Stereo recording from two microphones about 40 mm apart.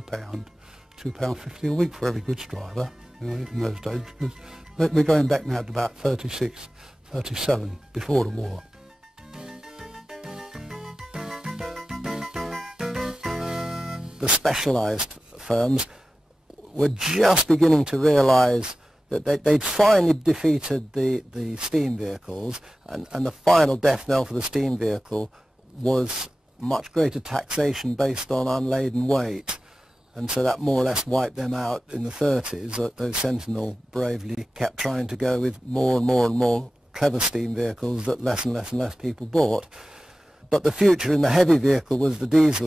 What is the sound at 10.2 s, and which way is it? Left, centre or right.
Music, centre.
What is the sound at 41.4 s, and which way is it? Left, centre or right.
Speech, centre.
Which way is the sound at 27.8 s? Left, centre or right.
Centre.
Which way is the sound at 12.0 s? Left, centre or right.
Centre.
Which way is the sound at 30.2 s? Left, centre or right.
Centre.